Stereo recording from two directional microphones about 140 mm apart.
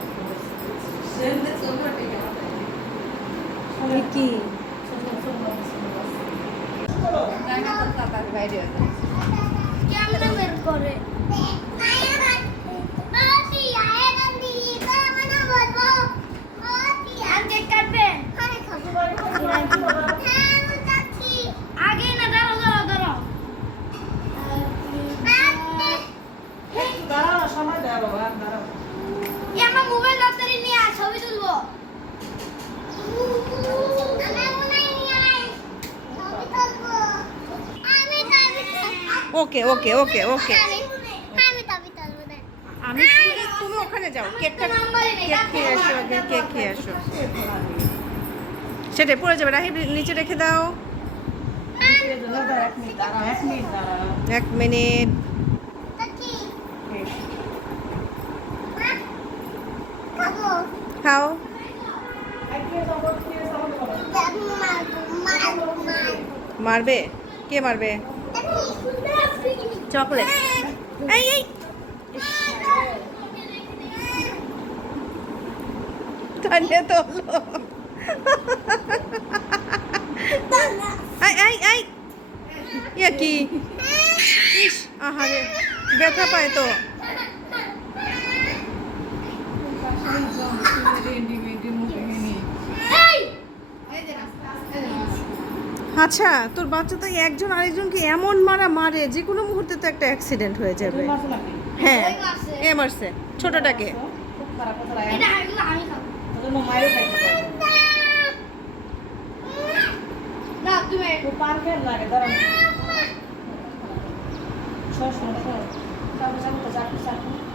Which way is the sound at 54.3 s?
5° left (ahead or behind).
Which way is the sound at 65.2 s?
5° right (ahead or behind).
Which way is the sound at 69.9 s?
15° left (ahead or behind).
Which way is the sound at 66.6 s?
Centre (ahead or behind).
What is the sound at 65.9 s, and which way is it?
Speech, 20° right (ahead or behind).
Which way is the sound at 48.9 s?
10° left (ahead or behind).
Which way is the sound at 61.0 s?
10° left (ahead or behind).